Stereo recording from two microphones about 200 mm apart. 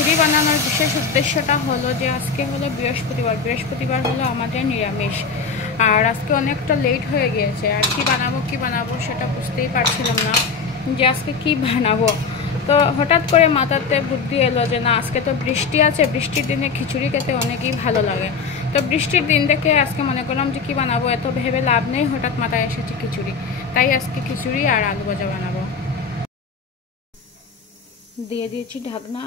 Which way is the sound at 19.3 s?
35° left (ahead or behind).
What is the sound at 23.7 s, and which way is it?
A woman's voice, 45° left (ahead or behind).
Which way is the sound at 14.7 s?
30° left (ahead or behind).